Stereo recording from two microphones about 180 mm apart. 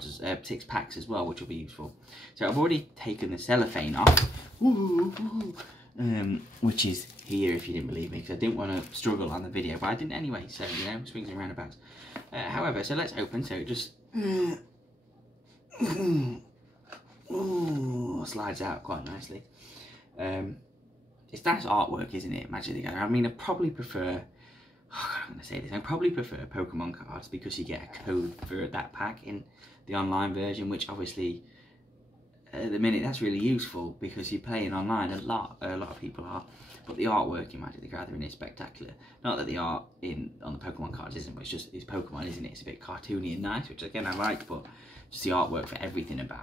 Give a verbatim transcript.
uh, six packs as well, which will be useful. So I've already taken the cellophane off, ooh, ooh, um, which is here if you didn't believe me, because I didn't want to struggle on the video, but I didn't anyway, so you know, swings and roundabouts. Uh, however, so let's open, so it just ooh, slides out quite nicely. Um, it's nice artwork, isn't it, Magic the Gathering? I mean, I probably prefer, oh, I'm going to say this, I probably prefer Pokemon cards because you get a code for that pack in the online version, which obviously at the minute that's really useful because you're playing online a lot, a lot of people are, but the artwork in Magic the Gathering is spectacular. Not that the art in on the Pokemon cards isn't, but it's just it's Pokemon, isn't it? It's a bit cartoony and nice, which again I like, but just the artwork for everything about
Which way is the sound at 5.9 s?
20° left (ahead or behind).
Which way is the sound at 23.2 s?
Centre (ahead or behind).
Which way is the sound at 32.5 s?
5° left (ahead or behind).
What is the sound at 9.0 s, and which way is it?
Speech, 10° left (ahead or behind).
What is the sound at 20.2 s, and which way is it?
Speech, 5° right (ahead or behind).